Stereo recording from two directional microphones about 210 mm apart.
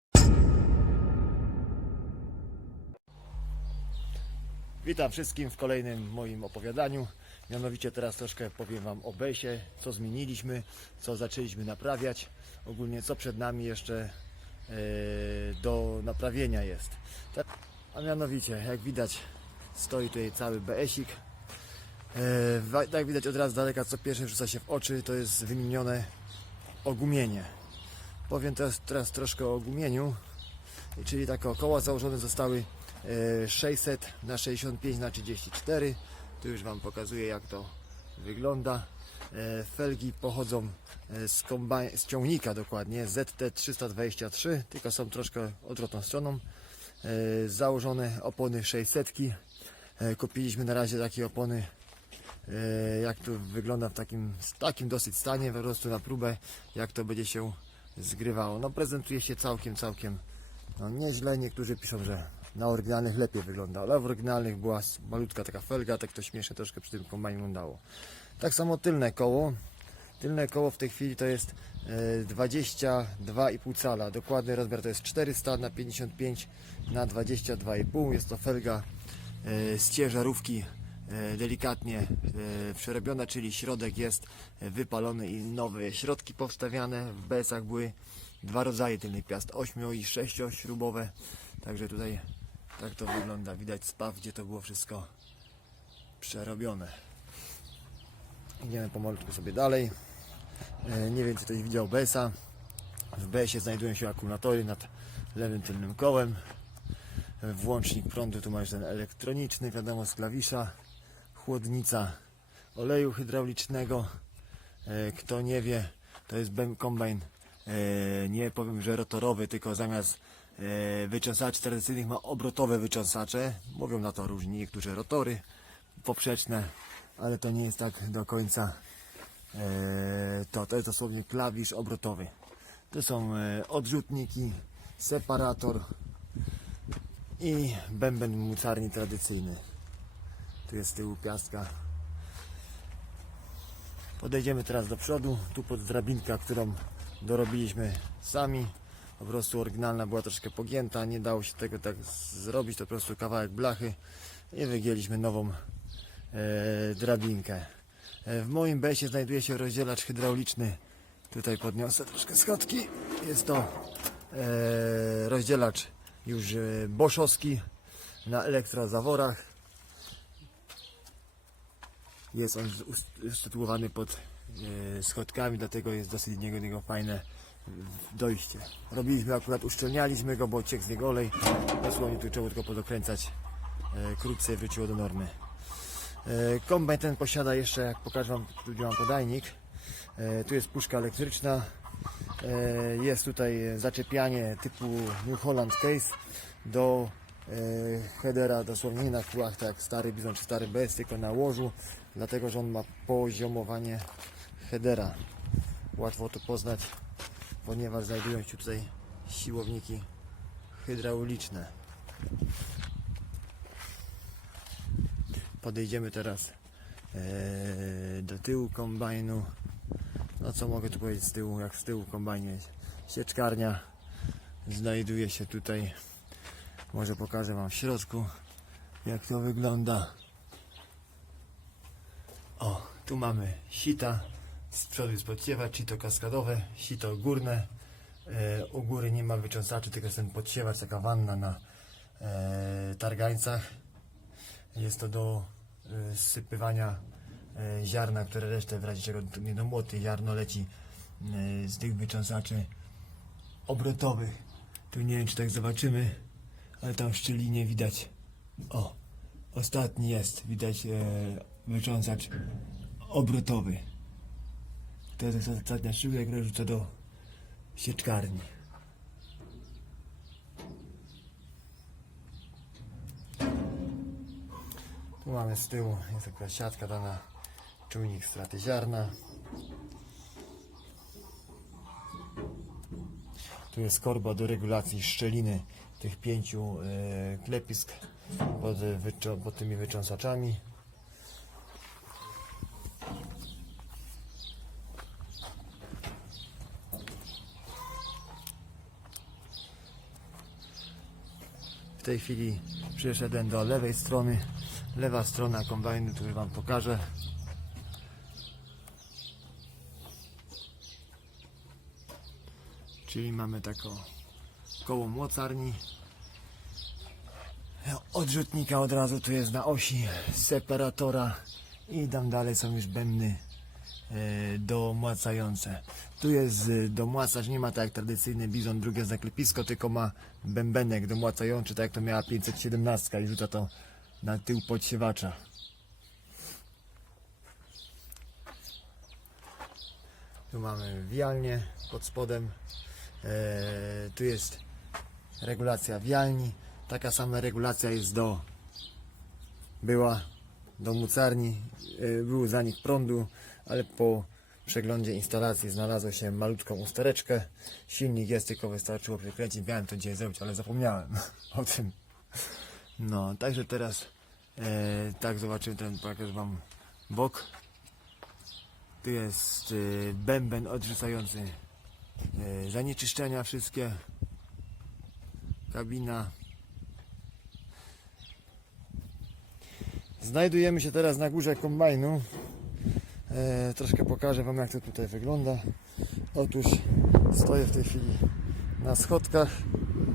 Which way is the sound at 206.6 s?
5° left (ahead or behind).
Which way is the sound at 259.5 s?
Centre (ahead or behind).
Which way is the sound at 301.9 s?
Centre (ahead or behind).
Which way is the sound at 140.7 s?
10° right (ahead or behind).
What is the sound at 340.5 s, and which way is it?
Speech, centre (ahead or behind).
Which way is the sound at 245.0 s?
10° left (ahead or behind).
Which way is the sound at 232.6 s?
Centre (ahead or behind).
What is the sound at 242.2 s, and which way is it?
A man's voice, centre (ahead or behind).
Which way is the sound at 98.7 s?
5° right (ahead or behind).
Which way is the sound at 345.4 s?
Centre (ahead or behind).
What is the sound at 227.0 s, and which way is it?
Speech, 15° left (ahead or behind).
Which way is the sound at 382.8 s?
Centre (ahead or behind).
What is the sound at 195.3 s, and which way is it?
Speech, 20° right (ahead or behind).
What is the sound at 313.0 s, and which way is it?
Speech, 5° right (ahead or behind).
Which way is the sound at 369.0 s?
10° left (ahead or behind).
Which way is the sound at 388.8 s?
5° right (ahead or behind).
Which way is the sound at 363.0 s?
10° left (ahead or behind).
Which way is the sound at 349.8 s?
10° left (ahead or behind).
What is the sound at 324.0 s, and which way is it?
Speech, centre (ahead or behind).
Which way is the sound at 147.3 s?
5° right (ahead or behind).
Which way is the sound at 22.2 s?
Centre (ahead or behind).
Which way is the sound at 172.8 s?
10° right (ahead or behind).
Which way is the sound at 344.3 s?
Centre (ahead or behind).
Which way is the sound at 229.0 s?
10° right (ahead or behind).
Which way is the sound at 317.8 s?
Centre (ahead or behind).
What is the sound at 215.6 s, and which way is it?
Speech, centre (ahead or behind).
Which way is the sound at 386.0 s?
25° right (ahead or behind).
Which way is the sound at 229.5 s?
20° right (ahead or behind).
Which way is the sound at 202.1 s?
Centre (ahead or behind).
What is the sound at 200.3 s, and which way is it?
Speech, centre (ahead or behind).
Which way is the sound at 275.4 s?
10° right (ahead or behind).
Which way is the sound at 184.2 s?
Centre (ahead or behind).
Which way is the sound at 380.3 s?
5° right (ahead or behind).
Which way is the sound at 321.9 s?
10° right (ahead or behind).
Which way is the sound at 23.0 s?
Centre (ahead or behind).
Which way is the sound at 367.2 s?
10° left (ahead or behind).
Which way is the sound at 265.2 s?
10° right (ahead or behind).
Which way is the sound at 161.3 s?
10° left (ahead or behind).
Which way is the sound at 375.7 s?
Centre (ahead or behind).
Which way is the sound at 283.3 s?
Centre (ahead or behind).